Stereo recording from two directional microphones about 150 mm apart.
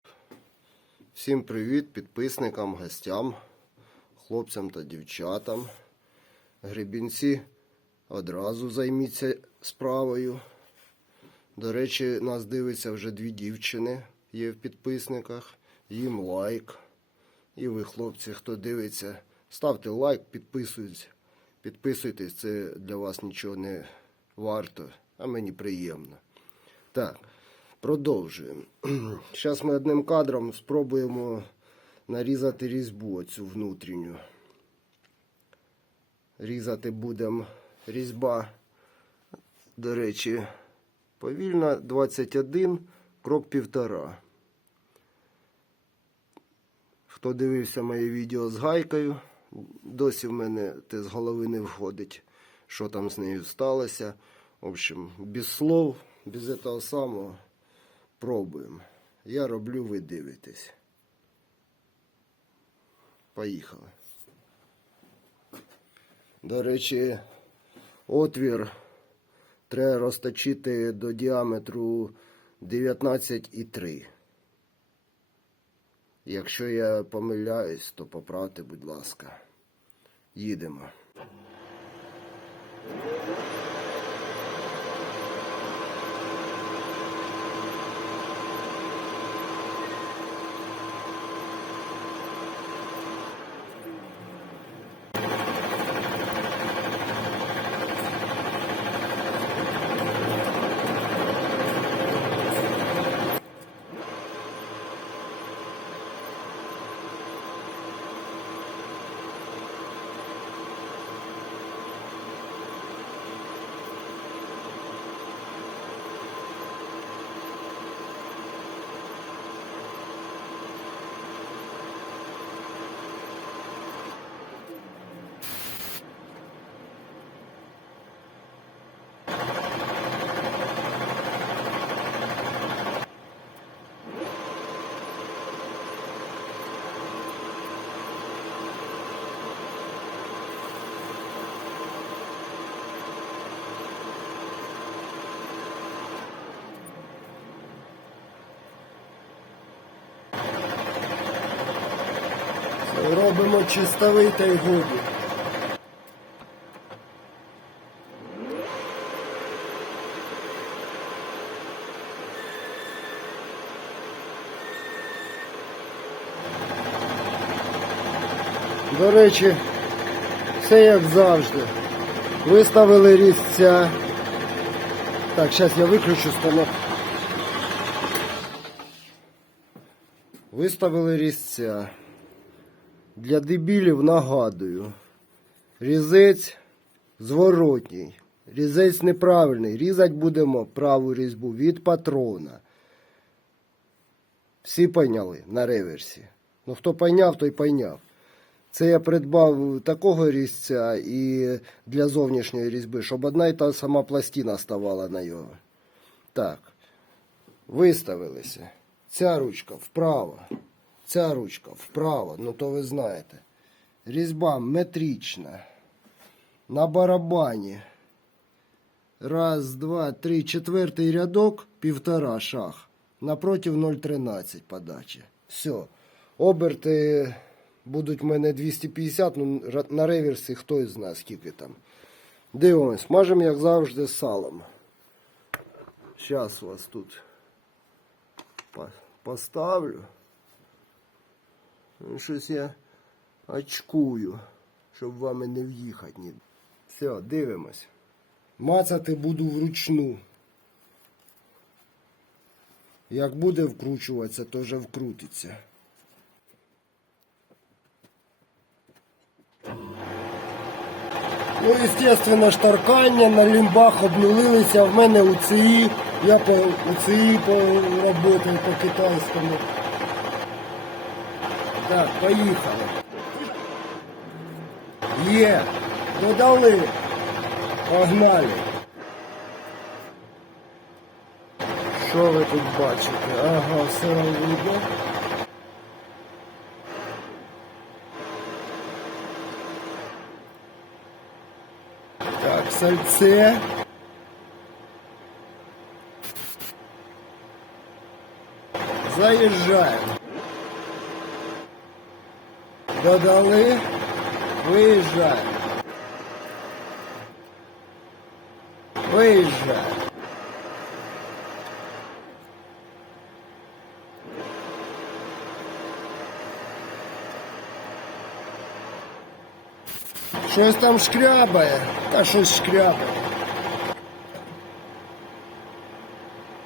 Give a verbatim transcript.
Всім привіт підписникам, гостям, хлопцям та дівчатам. Гребінці, одразу займіться справою. До речі, нас дивиться вже дві дівчини, є в підписниках. Їм лайк. І ви, хлопці, хто дивиться, ставте лайк, підписуйтесь. Підписуйтесь, це для вас нічого не варто, а мені приємно. Так, продовжуємо. Зараз ми одним кадром спробуємо нарізати різьбу оцю внутрішню. Різати будемо різьба, до речі, повільно, двадцять один, крок півтора. Хто дивився моє відео з гайкою, досі в мене те з голови не входить, що там з нею сталося. В общем, без слов, без того самого пробуємо. Я роблю, ви дивитесь. Поїхали. До речі, отвір треба розточити до діаметру дев'ятнадцять і три. Якщо я помиляюсь, то поправте, будь ласка. Їдемо. Робимо чистовий та й годі. До речі, все як завжди. Виставили різця. Так, зараз я виключу станок. Виставили різця. Для дебілів нагадую. Різець зворотній. Різець неправильний. Різати будемо праву різьбу від патрона. Всі поняли на реверсі. Ну хто поняв, той поняв. Це я придбав такого різця і для зовнішньої різьби, щоб одна і та сама пластина ставала на його. Так. Виставилися. Ця ручка вправо. Ця ручка вправо. Ну то ви знаєте. Різьба метрична. На барабані. Раз, два, три, четвертий рядок, півтора шаг. Напротив нуль тринадцять подачі. Все. Оберти будуть в мене двісті п'ятдесят, ну на реверсі хто із нас скільки там. Дивимось, смажемо як завжди з салом. Зараз вас тут поставлю. Щось я очкую, щоб вами не в'їхати ніде. Все, дивимось. Мацати буду вручну. Як буде вкручуватися, то вже вкрутиться. Ну, естественно, шторкання на лімбах обнулилися. В мене УЦІ. Я по УЦІ поработаю по-китайському. Так, поїхали. Є. Додали. Погнали. Що ви тут бачите? Ага, все видно. Так, сальце. Заїжджаємо. Додали. Виїжджаємо. Виїжджаємо. Щось там шкрябає, та щось шкрябає.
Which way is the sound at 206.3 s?
Centre (ahead or behind).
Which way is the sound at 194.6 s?
5° right (ahead or behind).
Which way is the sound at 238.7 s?
15° left (ahead or behind).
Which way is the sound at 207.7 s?
Centre (ahead or behind).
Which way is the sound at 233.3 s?
5° left (ahead or behind).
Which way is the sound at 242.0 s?
20° left (ahead or behind).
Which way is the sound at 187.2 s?
Centre (ahead or behind).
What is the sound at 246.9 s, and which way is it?
Speech, 10° left (ahead or behind).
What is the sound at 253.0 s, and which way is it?
Speech, 90° left.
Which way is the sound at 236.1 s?
15° left (ahead or behind).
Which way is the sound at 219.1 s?
Centre (ahead or behind).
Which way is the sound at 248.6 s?
90° left.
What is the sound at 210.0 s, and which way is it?
Speech, 10° left (ahead or behind).